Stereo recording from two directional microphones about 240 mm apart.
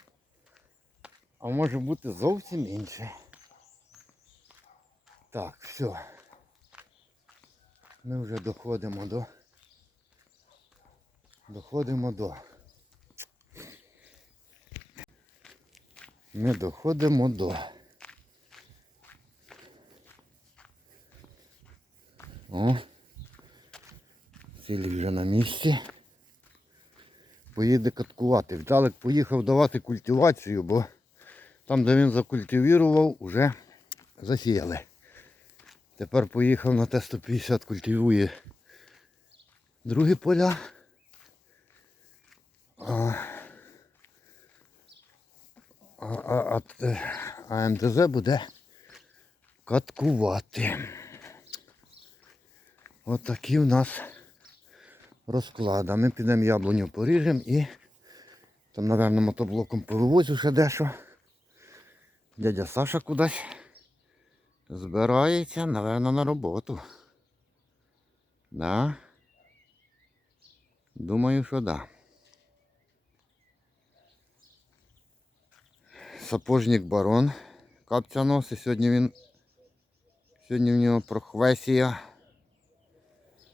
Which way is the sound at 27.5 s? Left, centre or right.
Centre.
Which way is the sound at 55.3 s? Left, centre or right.
Centre.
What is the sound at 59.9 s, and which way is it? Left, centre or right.
Speech, centre.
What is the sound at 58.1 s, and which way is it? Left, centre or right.
Wheeze, centre.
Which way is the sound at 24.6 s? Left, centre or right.
Right.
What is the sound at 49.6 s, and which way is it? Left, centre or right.
Speech, centre.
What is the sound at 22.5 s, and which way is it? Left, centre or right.
Speech, centre.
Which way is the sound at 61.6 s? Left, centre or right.
Centre.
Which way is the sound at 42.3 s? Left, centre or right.
Centre.